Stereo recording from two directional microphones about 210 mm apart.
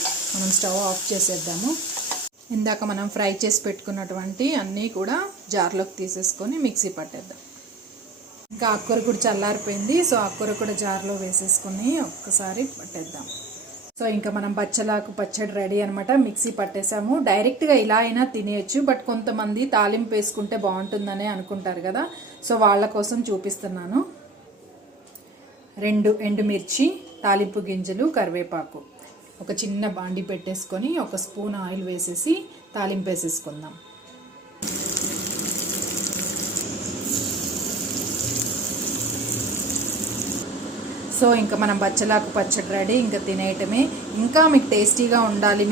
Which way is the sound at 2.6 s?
20° right (ahead or behind).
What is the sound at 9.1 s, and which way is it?
A woman's voice, 20° right (ahead or behind).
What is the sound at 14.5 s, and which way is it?
A woman's voice, 15° right (ahead or behind).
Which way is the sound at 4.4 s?
20° right (ahead or behind).